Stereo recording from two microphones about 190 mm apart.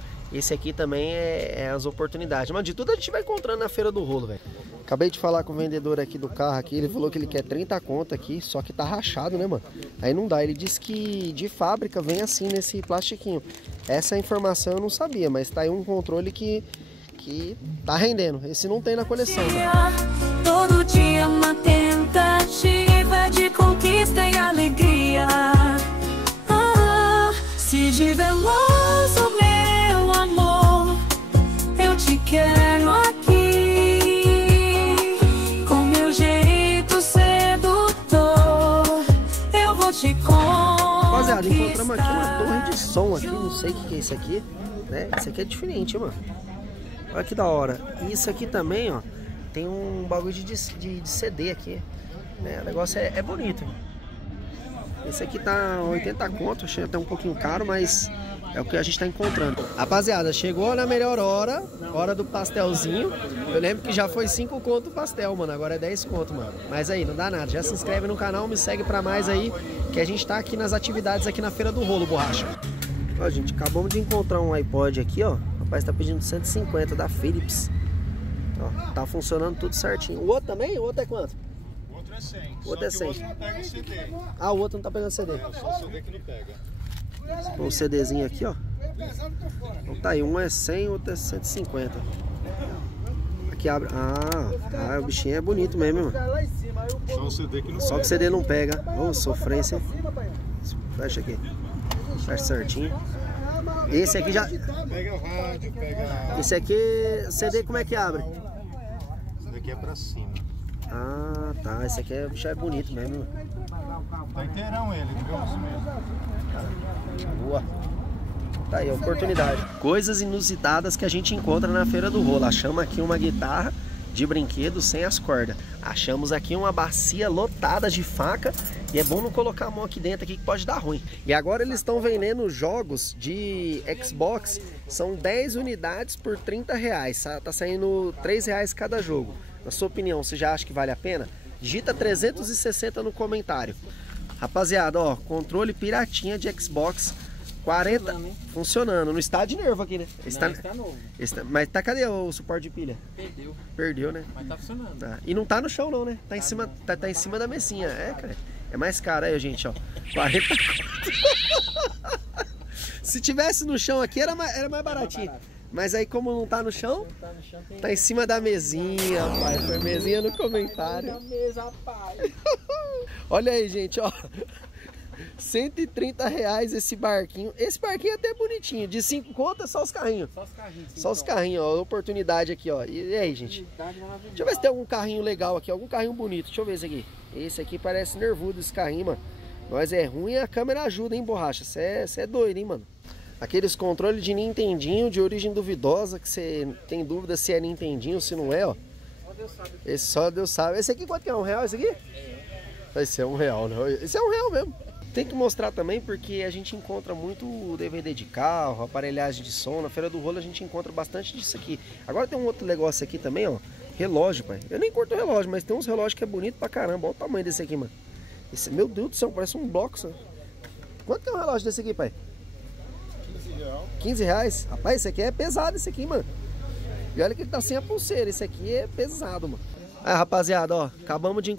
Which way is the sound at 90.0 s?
10° right (ahead or behind).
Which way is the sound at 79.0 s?
15° right (ahead or behind).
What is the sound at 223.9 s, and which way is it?
Speech, 10° right (ahead or behind).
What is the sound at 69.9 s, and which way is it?
Speech, 5° right (ahead or behind).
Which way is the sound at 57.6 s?
15° right (ahead or behind).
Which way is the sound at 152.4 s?
15° left (ahead or behind).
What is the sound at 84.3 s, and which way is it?
Speech, 25° right (ahead or behind).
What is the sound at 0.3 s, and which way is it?
Speech, 10° right (ahead or behind).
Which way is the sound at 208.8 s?
5° left (ahead or behind).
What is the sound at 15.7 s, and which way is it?
Speech, 5° left (ahead or behind).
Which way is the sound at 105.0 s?
55° right (ahead or behind).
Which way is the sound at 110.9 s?
10° right (ahead or behind).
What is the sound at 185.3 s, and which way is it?
Speech, 5° right (ahead or behind).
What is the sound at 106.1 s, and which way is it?
Speech, 20° right (ahead or behind).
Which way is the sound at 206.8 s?
10° left (ahead or behind).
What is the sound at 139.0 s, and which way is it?
Speech, 10° right (ahead or behind).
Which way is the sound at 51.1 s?
15° right (ahead or behind).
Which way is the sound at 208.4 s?
Centre (ahead or behind).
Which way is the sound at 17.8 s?
5° right (ahead or behind).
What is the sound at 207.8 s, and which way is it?
Speech, centre (ahead or behind).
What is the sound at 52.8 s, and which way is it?
Speech, 20° right (ahead or behind).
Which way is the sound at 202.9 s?
5° right (ahead or behind).